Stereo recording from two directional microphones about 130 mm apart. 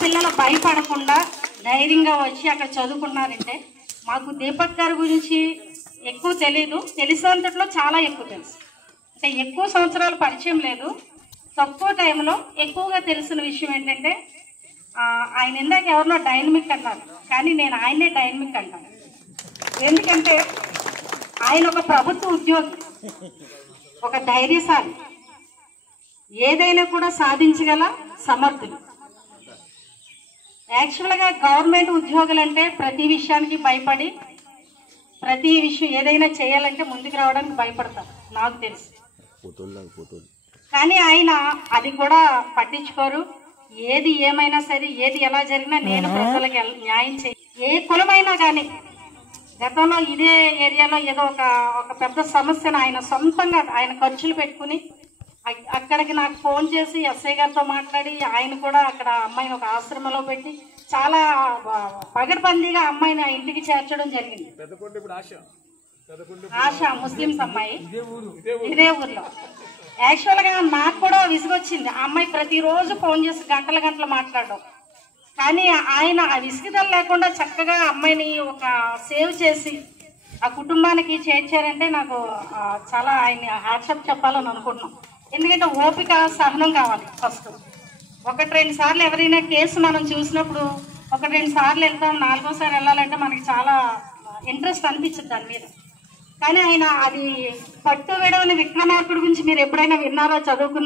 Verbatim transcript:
పిల్లలు భయపడకుండా ధైర్యంగా వచ్చి అక్కడ చదువుకున్నారంటే మాకు దీపక్ గారి గురించి ఎక్కువ తెలీదు, తెలిసినంతట్లో చాలా ఎక్కువ తెలుసు. అంటే ఎక్కువ సంవత్సరాలు పరిచయం లేదు, తక్కువ టైంలో ఎక్కువగా తెలిసిన విషయం ఏంటంటే ఆయన ఇందాక ఎవరినో డైనమిక్ అన్నారు, కానీ నేను ఆయనే డైనమిక్ అంటాను. ఎందుకంటే ఆయన ఒక ప్రభుత్వ ఉద్యోగి, ఒక ధైర్యశాలి, ఏదైనా కూడా సాధించగల సమర్థులు. యాక్చువల్గా గవర్నమెంట్ ఉద్యోగులు అంటే ప్రతి విషయానికి భయపడి ప్రతి విషయం ఏదైనా చేయాలంటే ముందుకు రావడానికి భయపడతారు నాకు తెలుసు. కానీ ఆయన అది కూడా పట్టించుకోరు. ఏది ఏమైనా సరే, ఏది ఎలా జరిగినా నేను ప్రజలకు న్యాయం చేయ, ఏ కులమైనా కానీ. గతంలో ఇదే ఏరియాలో ఏదో ఒక ఒక పెద్ద సమస్యను ఆయన సొంతంగా ఆయన ఖర్చులు పెట్టుకుని అక్కడికి నాకు ఫోన్ చేసి ఎస్ఐ గారితో మాట్లాడి ఆయన కూడా అక్కడ అమ్మాయిని ఒక ఆశ్రమంలో పెట్టి చాలా పగడ్బందీగా అమ్మాయిని ఆ ఇంటికి చేర్చడం జరిగింది. ఆశ ముస్లిమ్స్ అమ్మాయి, ఇదే ఊర్లో. యాక్చువల్గా నాకు కూడా విసుగొచ్చింది, ఆ అమ్మాయి ప్రతిరోజు ఫోన్ చేసి గంటల గంటలు మాట్లాడడం. కానీ ఆయన ఆ విసుగుదల లేకుండా చక్కగా అమ్మాయిని ఒక సేవ్ చేసి ఆ కుటుంబానికి చేర్చారంటే నాకు చాలా ఆయన హ్యాట్సప్ చెప్పాలని అనుకుంటున్నాం. ఎందుకంటే ఓపిక, సహనం కావాలి. ఫస్ట్ ఒకటి రెండు సార్లు ఎవరైనా కేసు మనం చూసినప్పుడు ఒకటి రెండు సార్లు వెళ్తాం, నాలుగోసారి వెళ్ళాలంటే మనకి చాలా ఇంట్రెస్ట్ అనిపించదు దాని మీద. కానీ ఆయన అది పట్టు విడవని విక్రమార్కుడి గురించి మీరు ఎప్పుడైనా విన్నారో, చదువుకున్నారో?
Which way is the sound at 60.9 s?
15° left (ahead or behind).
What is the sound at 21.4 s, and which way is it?
A man's voice, 20° left (ahead or behind).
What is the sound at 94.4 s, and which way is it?
A man's voice, 15° left (ahead or behind).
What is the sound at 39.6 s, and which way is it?
Speech, 25° right (ahead or behind).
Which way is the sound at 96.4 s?
25° left (ahead or behind).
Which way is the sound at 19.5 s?
30° left (ahead or behind).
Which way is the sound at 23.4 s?
15° left (ahead or behind).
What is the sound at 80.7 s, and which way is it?
A man's voice, 5° left (ahead or behind).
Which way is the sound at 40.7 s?
15° left (ahead or behind).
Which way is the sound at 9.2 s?
5° left (ahead or behind).